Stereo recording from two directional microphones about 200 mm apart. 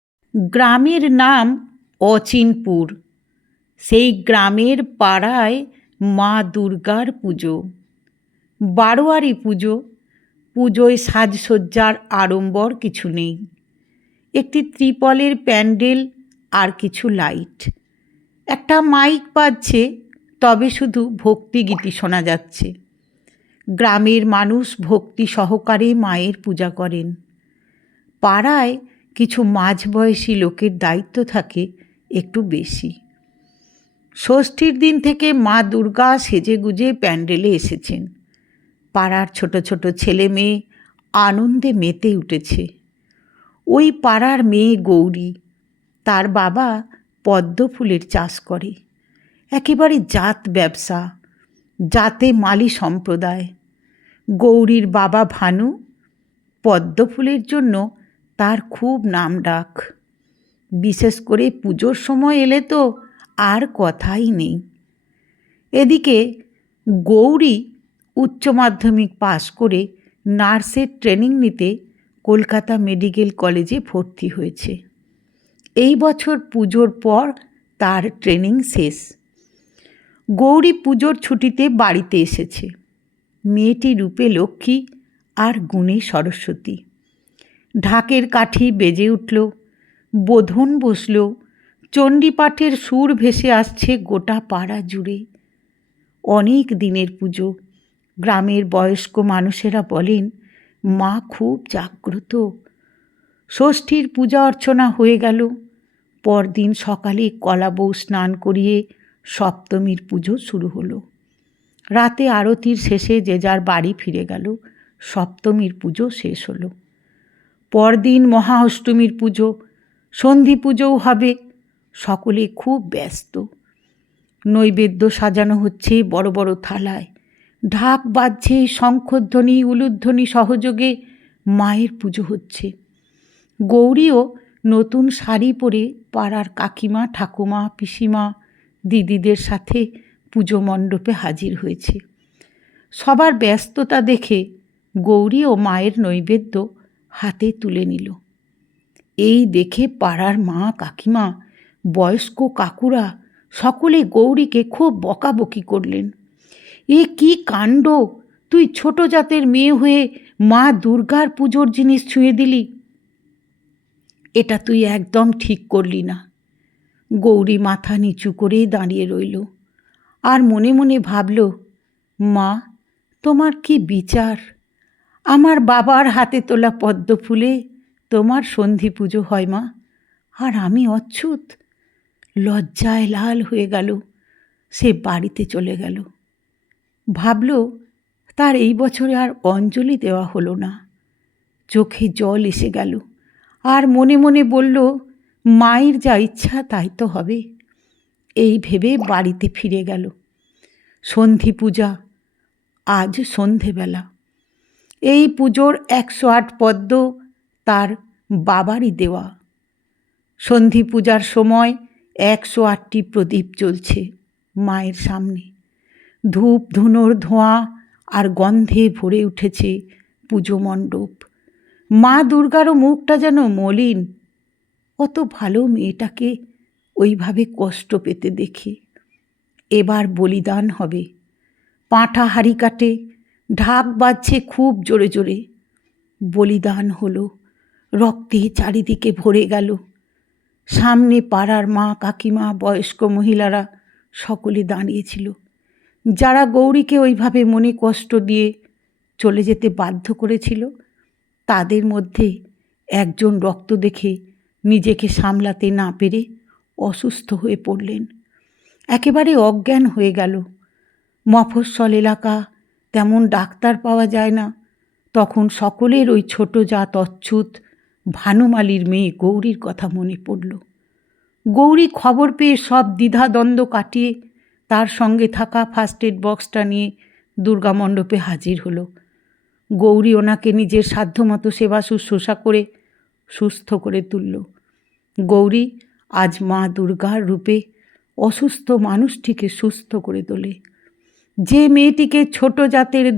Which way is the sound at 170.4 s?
5° left (ahead or behind).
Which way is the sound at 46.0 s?
15° left (ahead or behind).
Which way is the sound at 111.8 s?
15° left (ahead or behind).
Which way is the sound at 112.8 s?
5° left (ahead or behind).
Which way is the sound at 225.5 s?
10° left (ahead or behind).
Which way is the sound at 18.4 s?
15° left (ahead or behind).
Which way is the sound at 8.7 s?
10° left (ahead or behind).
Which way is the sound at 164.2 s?
15° left (ahead or behind).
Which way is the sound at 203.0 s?
10° left (ahead or behind).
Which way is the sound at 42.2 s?
5° left (ahead or behind).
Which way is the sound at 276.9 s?
10° left (ahead or behind).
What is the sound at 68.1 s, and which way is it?
A woman's voice, 10° left (ahead or behind).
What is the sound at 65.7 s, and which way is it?
A woman's voice, 15° left (ahead or behind).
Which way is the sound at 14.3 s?
10° left (ahead or behind).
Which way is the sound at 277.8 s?
5° left (ahead or behind).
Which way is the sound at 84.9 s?
15° left (ahead or behind).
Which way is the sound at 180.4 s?
10° left (ahead or behind).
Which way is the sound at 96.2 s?
10° left (ahead or behind).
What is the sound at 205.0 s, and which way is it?
A woman's voice, 15° left (ahead or behind).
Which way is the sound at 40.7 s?
20° left (ahead or behind).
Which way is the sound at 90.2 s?
10° left (ahead or behind).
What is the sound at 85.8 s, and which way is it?
Speech, 10° left (ahead or behind).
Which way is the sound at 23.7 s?
15° left (ahead or behind).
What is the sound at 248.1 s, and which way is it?
A woman's voice, 10° left (ahead or behind).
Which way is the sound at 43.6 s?
15° left (ahead or behind).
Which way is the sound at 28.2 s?
20° left (ahead or behind).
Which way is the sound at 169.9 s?
15° left (ahead or behind).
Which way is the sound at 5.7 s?
5° right (ahead or behind).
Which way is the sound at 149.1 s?
15° left (ahead or behind).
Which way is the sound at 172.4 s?
15° left (ahead or behind).